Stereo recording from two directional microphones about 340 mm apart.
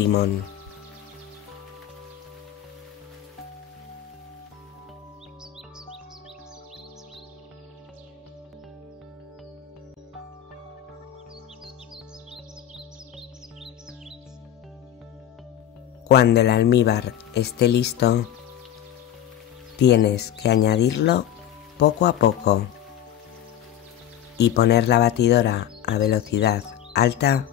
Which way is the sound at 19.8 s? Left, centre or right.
Left.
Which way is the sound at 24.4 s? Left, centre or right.
Left.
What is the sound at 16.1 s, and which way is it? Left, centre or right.
Speech, left.